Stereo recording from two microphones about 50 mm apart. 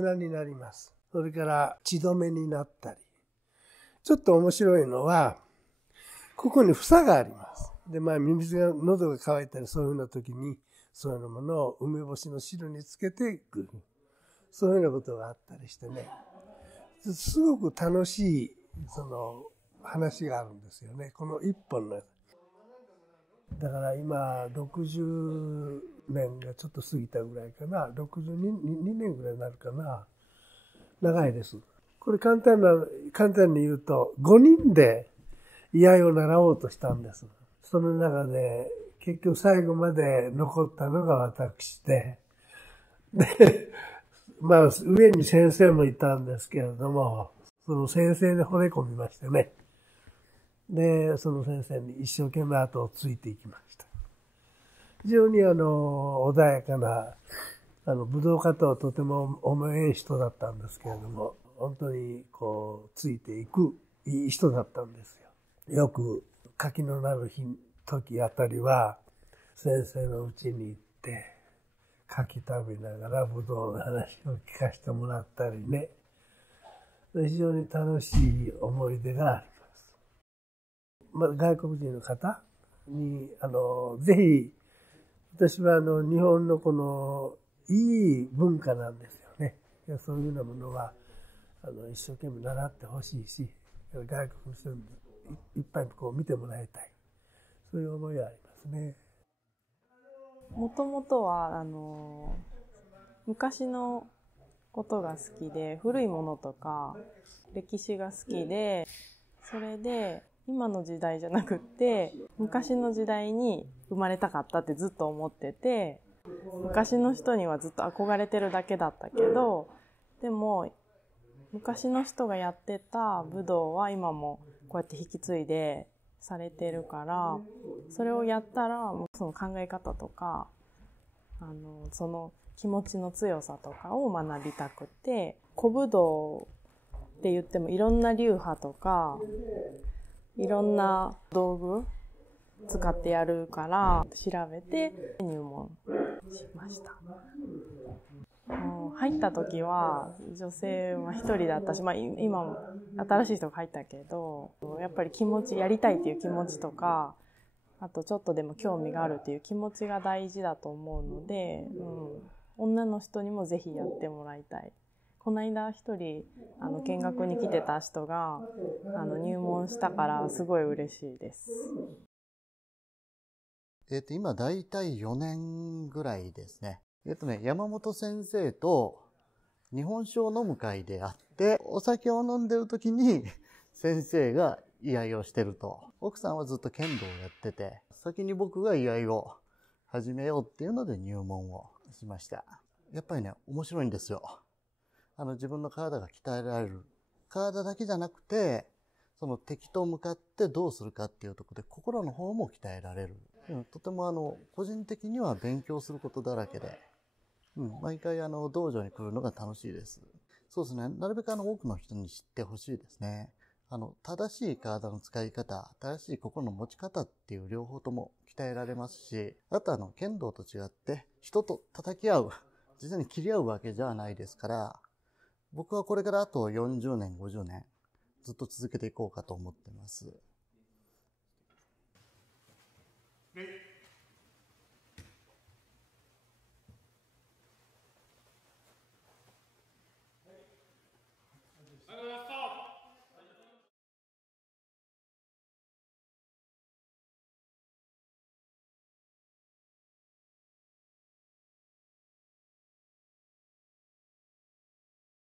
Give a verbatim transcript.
になります。それから血止めになったり。ちょっと面白いのは、ここに房があります。で、まあ、水が、喉が渇いたりそういうような時に、そういうものを梅干しの汁につけてくる。そういうようなことがあったりしてね。すごく楽しい、その、話があるんですよね。この一本のやつ。だから今、ろくじゅうねんがちょっと過ぎたぐらいかな。ろくじゅうにねんぐらいになるかな。長いです。これ簡単な、簡単に言うと、ごにんで居合を習おうとしたんです。その中で、結局最後まで残ったのが私で、で、まあ、上に先生もいたんですけれども、その先生に惚れ込みましてね。で、その先生に一生懸命後をついていきました。非常にあの、穏やかな、あの、武道家ととても思えい人だったんですけれども、本当にこう、ついていくいい人だったんですよ。よく、柿のなる日、時あたりは、先生の家に行って、柿食べながら武道の話を聞かせてもらったりね。非常に楽しい思い出があります。まあ、外国人の方に、あの、ぜひ、私はあの、日本のこの、いい文化なんですよね。そういうようなものは、あの、一生懸命習ってほしいし、外国の人にいっぱいこう見てもらいたい。そういう思いはありますね。もともとは、あの、昔のことが好きで、古いものとか、歴史が好きで、それで、今の時代じゃなくって、昔の時代に生まれたかったってずっと思ってて、昔の人にはずっと憧れてるだけだったけど、でも、昔の人がやってた武道は今もこうやって引き継いでされてるから、それをやったら、その考え方とか、あの、その気持ちの強さとかを学びたくて、古武道って言ってもいろんな流派とか、いろんな道具使ってやるから調べて入門しました。入った時は女性は一人だったし、まあ今も新しい人が入ったけど、やっぱり気持ち、やりたいっていう気持ちとか、あとちょっとでも興味があるっていう気持ちが大事だと思うので、うん、女の人にもぜひやってもらいたい。この間一人あの見学に来てた人があの入門したからすごい嬉しいです。えっと今だいたいよねんぐらいですね。えっとね山本先生と日本酒を飲む会であって、お酒を飲んでる時に先生が居合をしてると。奥さんはずっと剣道をやってて、先に僕が居合を始めようっていうので入門をしました。やっぱりね面白いんですよ。あの自分の体が鍛えられる。体だけじゃなくて、その敵と向かってどうするかっていうところで心の方も鍛えられる。うん、とてもあの個人的には勉強することだらけで、うん、毎回あの道場に来るのが楽しいです。そうですね。なるべくあの多くの人に知ってほしいですね。あの正しい体の使い方、正しい心の持ち方っていう両方とも鍛えられますし、あとあの剣道と違って人と叩き合う、実際に切り合うわけじゃないですから、僕はこれからあとよんじゅうねん、ごじゅうねんずっと続けていこうかと思ってます。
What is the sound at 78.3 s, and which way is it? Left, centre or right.
Speech, right.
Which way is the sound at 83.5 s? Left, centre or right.
Right.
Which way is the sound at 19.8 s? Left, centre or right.
Centre.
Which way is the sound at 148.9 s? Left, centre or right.
Left.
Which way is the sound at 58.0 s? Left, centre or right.
Right.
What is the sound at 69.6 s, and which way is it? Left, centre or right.
A man's voice, right.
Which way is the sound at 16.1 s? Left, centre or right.
Centre.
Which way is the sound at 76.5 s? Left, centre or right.
Right.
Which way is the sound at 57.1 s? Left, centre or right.
Right.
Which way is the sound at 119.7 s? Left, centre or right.
Left.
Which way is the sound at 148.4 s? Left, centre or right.
Left.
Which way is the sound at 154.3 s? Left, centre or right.
Centre.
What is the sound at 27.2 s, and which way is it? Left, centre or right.
Speech, right.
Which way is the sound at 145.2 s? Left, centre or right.
Left.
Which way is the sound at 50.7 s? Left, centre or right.
Right.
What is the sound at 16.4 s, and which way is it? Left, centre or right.
Speech, centre.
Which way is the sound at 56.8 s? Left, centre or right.
Right.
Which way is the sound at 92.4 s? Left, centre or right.
Right.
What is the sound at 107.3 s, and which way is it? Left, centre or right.
A woman's voice, left.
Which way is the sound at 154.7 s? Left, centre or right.
Left.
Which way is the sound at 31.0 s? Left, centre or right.
Right.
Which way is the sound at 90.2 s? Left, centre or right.
Right.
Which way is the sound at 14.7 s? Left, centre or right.
Centre.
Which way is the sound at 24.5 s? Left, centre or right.
Right.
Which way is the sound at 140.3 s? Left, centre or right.
Left.